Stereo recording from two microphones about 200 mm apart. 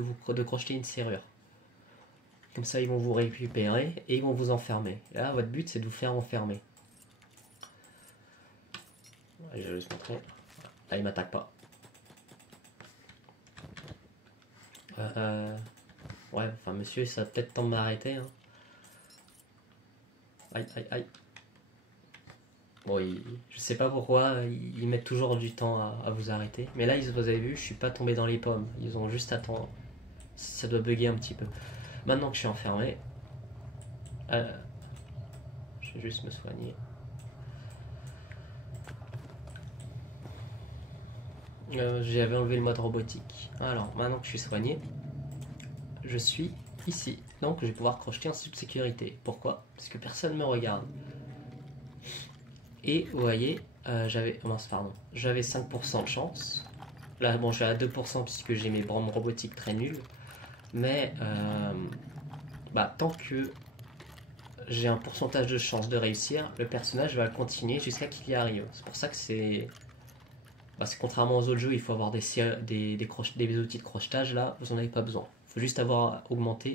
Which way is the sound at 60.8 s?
45° left (ahead or behind).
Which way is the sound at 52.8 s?
45° left (ahead or behind).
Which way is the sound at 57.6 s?
45° left (ahead or behind).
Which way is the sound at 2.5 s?
40° left (ahead or behind).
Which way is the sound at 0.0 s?
45° left (ahead or behind).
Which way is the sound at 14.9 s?
40° left (ahead or behind).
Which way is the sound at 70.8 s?
45° left (ahead or behind).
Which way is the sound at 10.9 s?
40° left (ahead or behind).